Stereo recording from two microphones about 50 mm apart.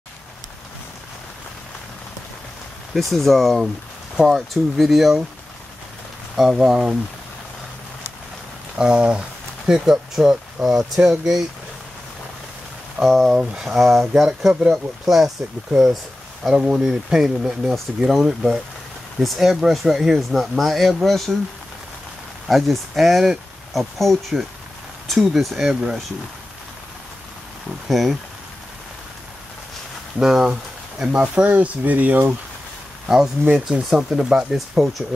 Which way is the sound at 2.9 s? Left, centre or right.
Centre.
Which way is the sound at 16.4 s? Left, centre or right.
Centre.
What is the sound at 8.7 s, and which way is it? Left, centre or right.
Speech, centre.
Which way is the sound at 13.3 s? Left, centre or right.
Centre.